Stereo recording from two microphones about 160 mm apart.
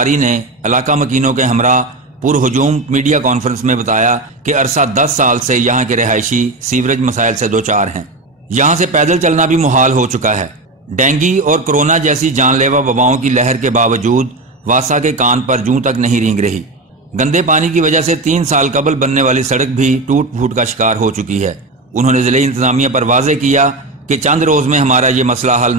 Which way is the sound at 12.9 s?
50° right (ahead or behind).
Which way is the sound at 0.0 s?
50° right (ahead or behind).